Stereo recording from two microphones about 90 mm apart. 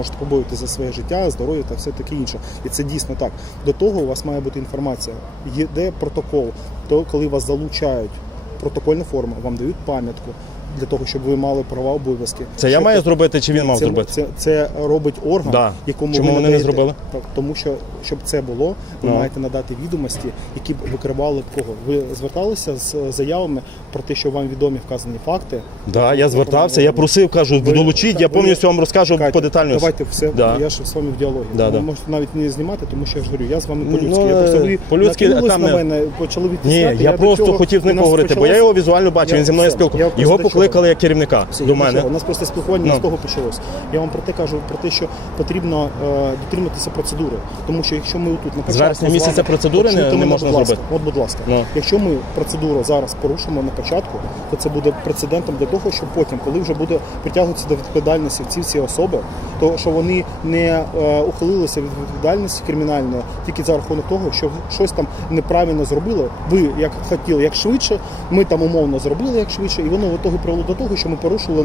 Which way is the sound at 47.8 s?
30° left (ahead or behind).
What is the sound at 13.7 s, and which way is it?
Speech, 40° left (ahead or behind).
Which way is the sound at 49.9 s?
45° left (ahead or behind).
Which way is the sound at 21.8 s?
30° left (ahead or behind).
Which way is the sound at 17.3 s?
40° left (ahead or behind).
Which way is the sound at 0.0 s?
40° left (ahead or behind).